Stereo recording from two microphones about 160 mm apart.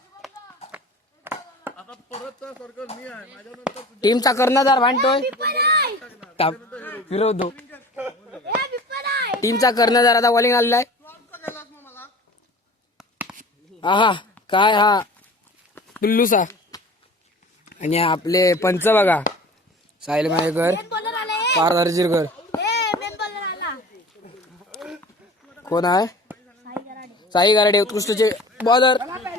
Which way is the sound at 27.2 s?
25° left (ahead or behind).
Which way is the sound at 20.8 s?
90° left.